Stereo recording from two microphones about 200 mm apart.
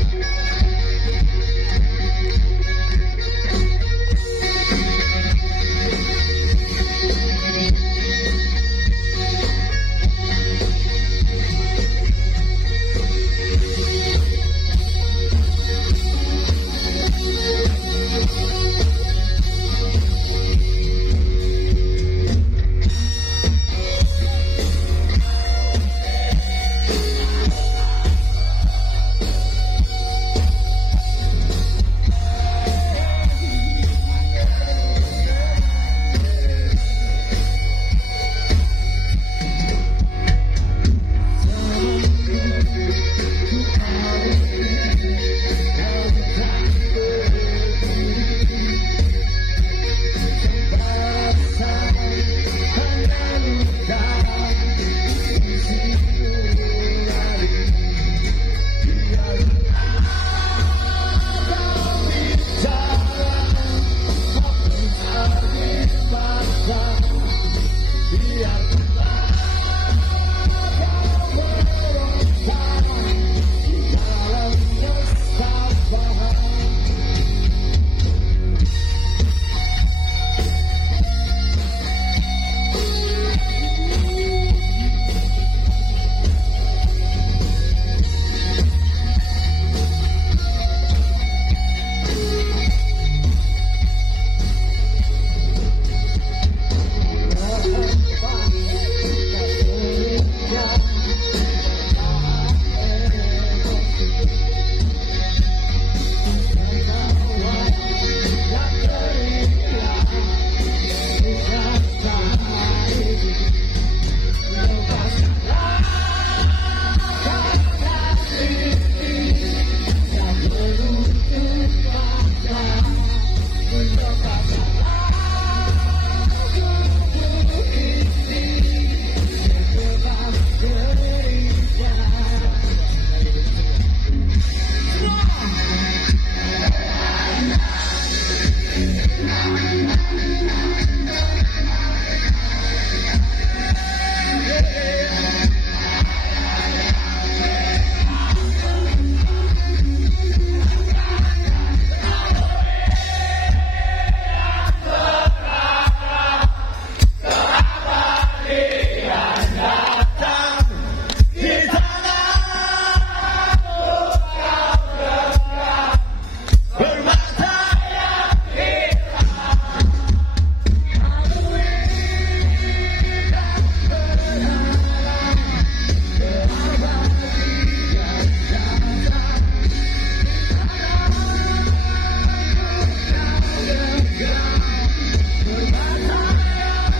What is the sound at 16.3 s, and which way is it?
Music, 20° left (ahead or behind).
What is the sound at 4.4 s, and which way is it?
Music, 45° left (ahead or behind).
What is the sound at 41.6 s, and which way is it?
Music, 50° left (ahead or behind).